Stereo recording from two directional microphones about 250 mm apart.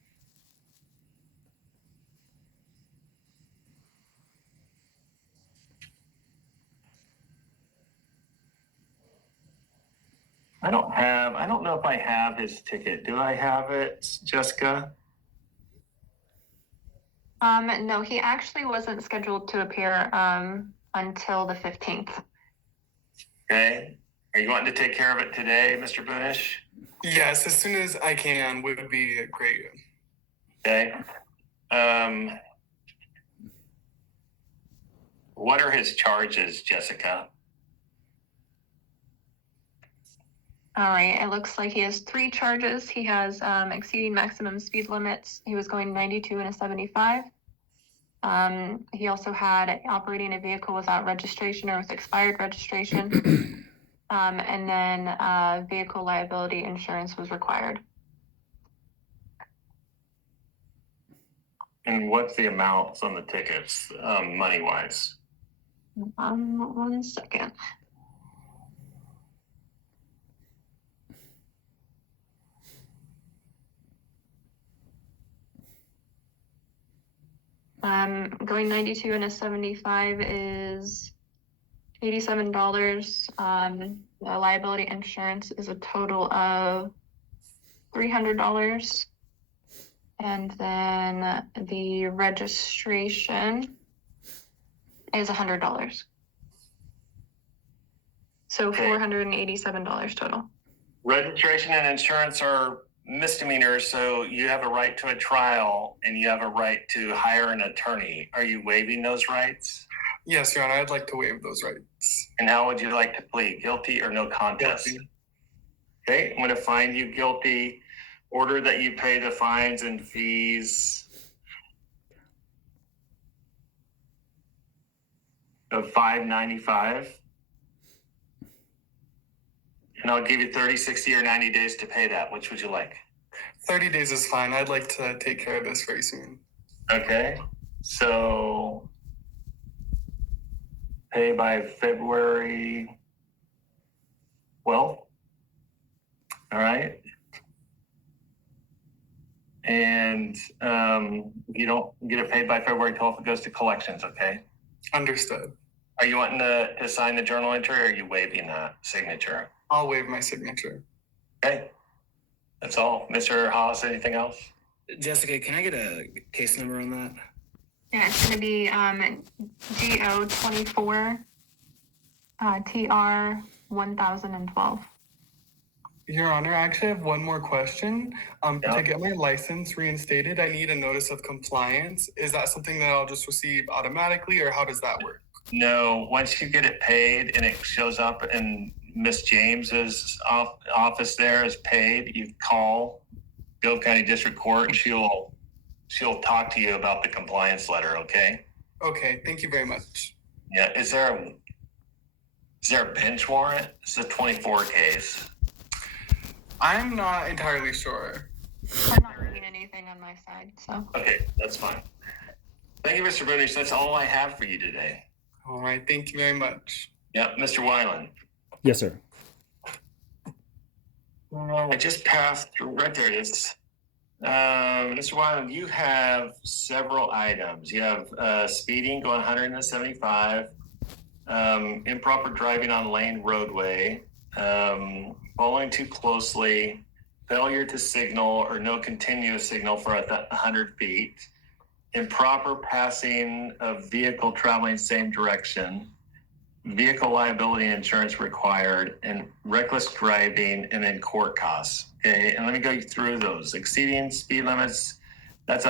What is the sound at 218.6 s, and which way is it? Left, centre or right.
Speech, right.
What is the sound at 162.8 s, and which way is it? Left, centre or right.
Speech, centre.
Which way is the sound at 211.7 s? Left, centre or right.
Right.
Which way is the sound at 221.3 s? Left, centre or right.
Right.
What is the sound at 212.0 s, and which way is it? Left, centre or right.
Speech, centre.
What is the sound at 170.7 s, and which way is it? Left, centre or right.
Speech, centre.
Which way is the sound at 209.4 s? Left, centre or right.
Centre.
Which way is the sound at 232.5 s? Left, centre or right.
Centre.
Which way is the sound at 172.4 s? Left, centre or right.
Centre.